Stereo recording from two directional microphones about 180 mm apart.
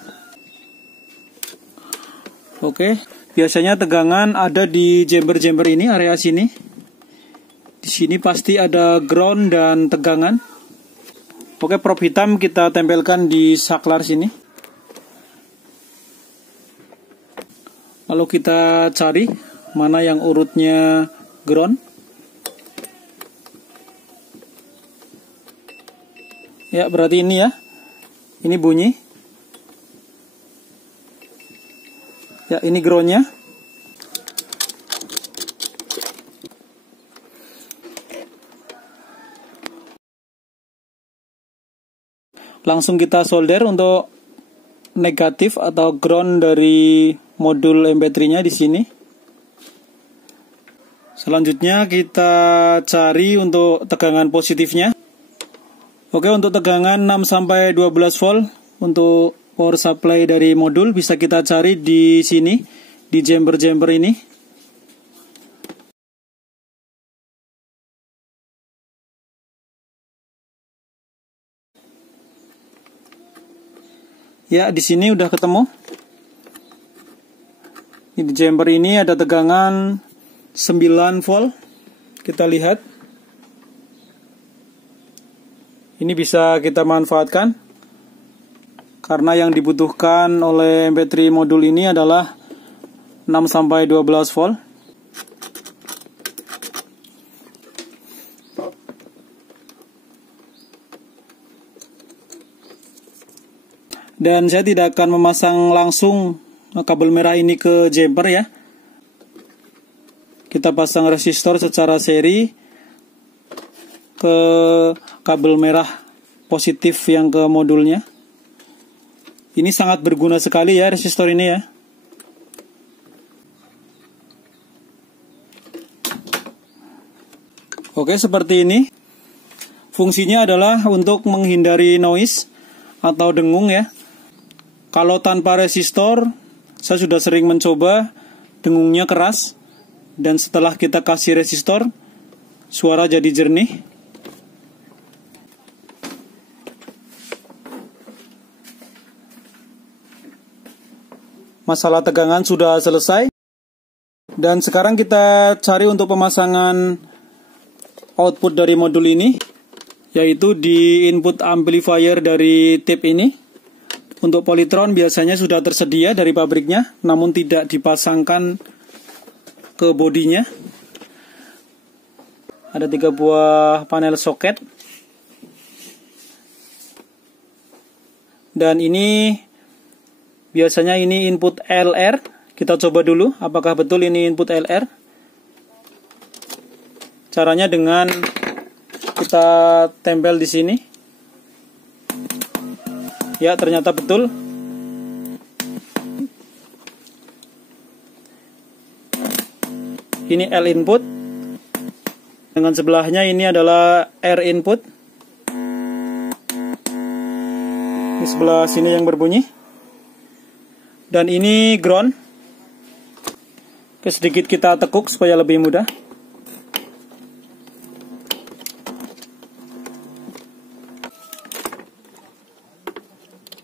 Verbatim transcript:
Oke, biasanya tegangan ada di jember-jember ini, area sini. Di sini pasti ada ground dan tegangan. Oke, probe hitam kita tempelkan di saklar sini. Lalu kita cari mana yang urutnya ground. Ya, berarti ini ya. Ini bunyi. Ya, ini groundnya. Langsung kita solder untuk negatif atau ground dari modul M P tiga nya di sini. Selanjutnya kita cari untuk tegangan positifnya. Oke, untuk tegangan enam sampai dua belas volt untuk power supply dari modul bisa kita cari di sini, di jember-jember ini. Ya, di sini udah ketemu. Di jember ini ada tegangan sembilan volt. Kita lihat. Ini bisa kita manfaatkan. Karena yang dibutuhkan oleh M P tiga modul ini adalah enam sampai dua belas volt. Dan saya tidak akan memasang langsung kabel merah ini ke jember ya. Kita pasang resistor secara seri ke kabel merah positif yang ke modulnya. Ini sangat berguna sekali ya resistor ini ya. Oke, seperti ini. Fungsinya adalah untuk menghindari noise atau dengung ya. Kalau tanpa resistor, saya sudah sering mencoba, dengungnya keras. Dan setelah kita kasih resistor, suara jadi jernih. Masalah tegangan sudah selesai. Dan sekarang kita cari untuk pemasangan output dari modul ini, yaitu di input amplifier dari tape ini. Untuk polytron biasanya sudah tersedia dari pabriknya, namun tidak dipasangkan ke bodinya. Ada tiga buah panel soket. Dan ini biasanya ini input L R. Kita coba dulu apakah betul ini input L R. Caranya dengan kita tempel di sini. Ya, ternyata betul. Ini L input. Dengan sebelahnya ini adalah R input. Di sebelah sini yang berbunyi. Dan ini ground. Oke, sedikit kita tekuk supaya lebih mudah.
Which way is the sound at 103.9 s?
40° left (ahead or behind).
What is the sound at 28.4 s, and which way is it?
Speech, 15° left (ahead or behind).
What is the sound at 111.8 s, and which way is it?
Speech, 40° left (ahead or behind).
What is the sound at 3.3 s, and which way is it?
Speech, 10° left (ahead or behind).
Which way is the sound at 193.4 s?
Centre (ahead or behind).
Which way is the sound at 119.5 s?
40° left (ahead or behind).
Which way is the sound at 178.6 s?
Centre (ahead or behind).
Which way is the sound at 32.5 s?
15° left (ahead or behind).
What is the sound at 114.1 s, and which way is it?
Speech, 40° left (ahead or behind).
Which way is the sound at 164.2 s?
50° left (ahead or behind).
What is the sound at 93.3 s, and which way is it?
Speech, 15° left (ahead or behind).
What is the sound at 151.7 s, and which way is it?
Speech, 20° left (ahead or behind).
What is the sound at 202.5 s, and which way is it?
A man's voice, 10° left (ahead or behind).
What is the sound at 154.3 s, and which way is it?
Speech, 20° left (ahead or behind).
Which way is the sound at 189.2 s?
20° left (ahead or behind).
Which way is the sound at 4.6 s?
30° left (ahead or behind).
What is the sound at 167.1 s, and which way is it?
Speech, 40° left (ahead or behind).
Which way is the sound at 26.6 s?
40° left (ahead or behind).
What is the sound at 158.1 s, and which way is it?
Speech, 25° left (ahead or behind).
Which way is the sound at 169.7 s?
60° left (ahead or behind).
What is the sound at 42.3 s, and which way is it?
Speech, 40° left (ahead or behind).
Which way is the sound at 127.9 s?
30° left (ahead or behind).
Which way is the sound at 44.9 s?
40° left (ahead or behind).